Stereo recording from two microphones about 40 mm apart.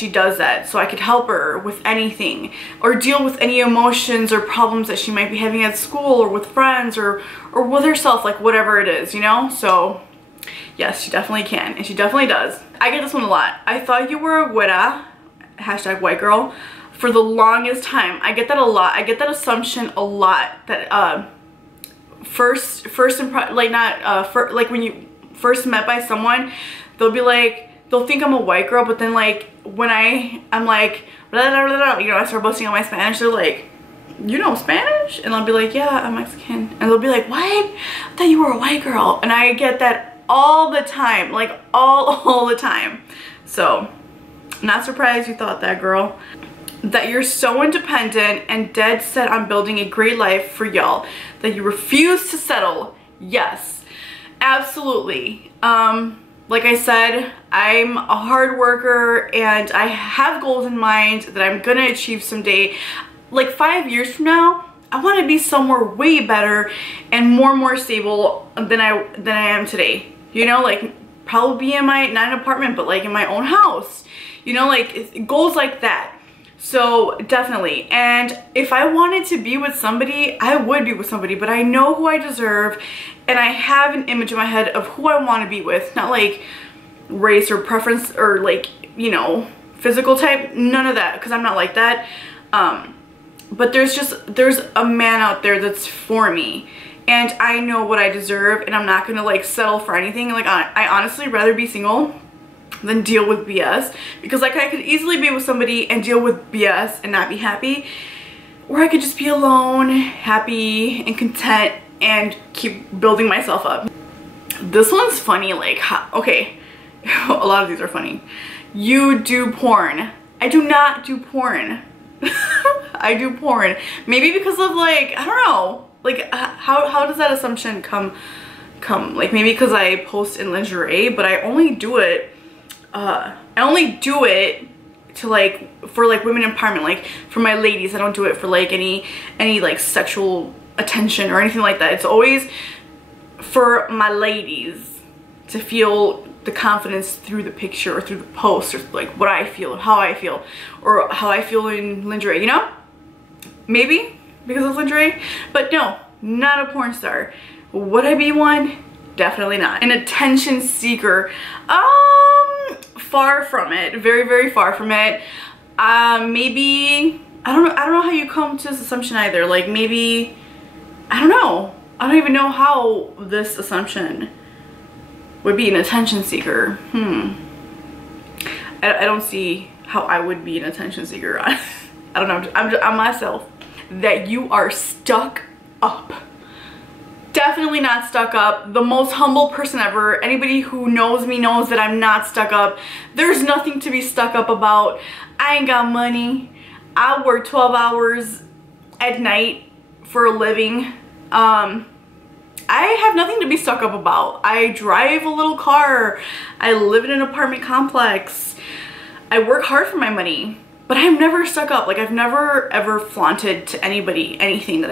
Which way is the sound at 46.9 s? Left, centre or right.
Centre.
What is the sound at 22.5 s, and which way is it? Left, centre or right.
A woman's voice, centre.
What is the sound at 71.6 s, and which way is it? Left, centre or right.
A woman's voice, centre.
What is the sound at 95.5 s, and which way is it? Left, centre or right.
Speech, centre.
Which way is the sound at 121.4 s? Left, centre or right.
Centre.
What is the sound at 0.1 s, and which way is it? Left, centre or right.
A woman's voice, centre.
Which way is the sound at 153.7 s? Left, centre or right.
Centre.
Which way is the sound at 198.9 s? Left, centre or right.
Centre.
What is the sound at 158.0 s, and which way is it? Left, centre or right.
Speech, centre.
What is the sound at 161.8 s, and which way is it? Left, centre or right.
Dog, centre.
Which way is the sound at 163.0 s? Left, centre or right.
Centre.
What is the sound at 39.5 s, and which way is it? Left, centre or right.
A woman's voice, centre.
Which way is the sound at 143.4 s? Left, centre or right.
Centre.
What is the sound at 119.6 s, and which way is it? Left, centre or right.
A woman's voice, centre.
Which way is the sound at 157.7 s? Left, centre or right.
Centre.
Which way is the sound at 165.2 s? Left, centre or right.
Centre.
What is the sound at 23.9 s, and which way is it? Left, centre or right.
Speech, centre.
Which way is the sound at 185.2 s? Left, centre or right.
Centre.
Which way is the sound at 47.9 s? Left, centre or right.
Centre.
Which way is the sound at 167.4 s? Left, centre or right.
Centre.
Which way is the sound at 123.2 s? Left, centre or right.
Centre.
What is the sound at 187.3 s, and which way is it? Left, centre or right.
A woman's voice, centre.